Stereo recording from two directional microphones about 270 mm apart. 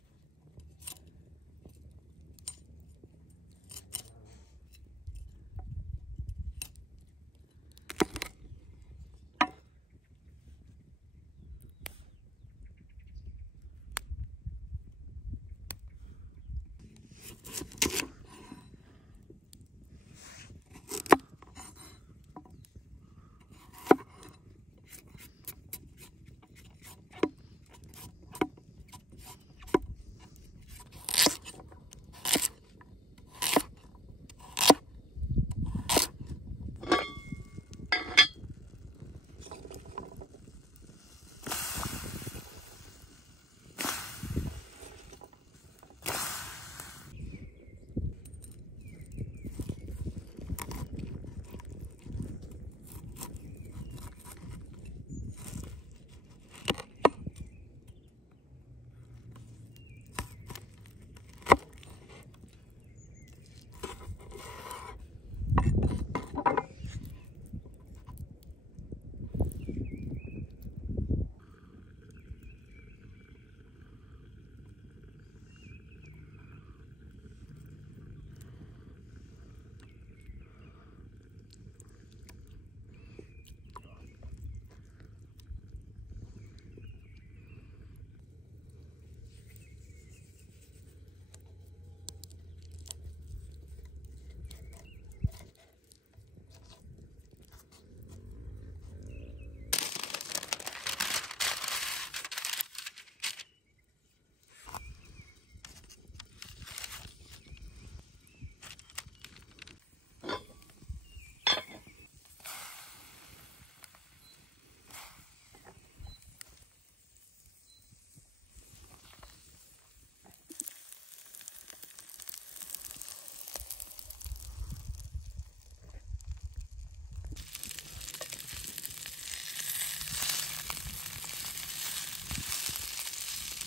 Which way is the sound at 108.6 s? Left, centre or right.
Centre.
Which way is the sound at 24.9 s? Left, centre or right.
Centre.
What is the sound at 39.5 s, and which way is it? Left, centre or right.
Mechanisms, right.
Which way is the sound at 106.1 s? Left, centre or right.
Centre.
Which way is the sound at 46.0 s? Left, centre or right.
Centre.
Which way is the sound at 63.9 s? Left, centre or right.
Centre.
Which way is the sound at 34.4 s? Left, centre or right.
Centre.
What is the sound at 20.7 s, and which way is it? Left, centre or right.
Scissors, centre.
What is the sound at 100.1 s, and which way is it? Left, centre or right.
Crumpling, centre.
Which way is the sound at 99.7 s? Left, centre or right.
Left.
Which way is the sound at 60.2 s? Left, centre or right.
Centre.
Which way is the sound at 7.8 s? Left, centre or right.
Centre.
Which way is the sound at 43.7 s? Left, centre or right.
Centre.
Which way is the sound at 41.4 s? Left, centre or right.
Centre.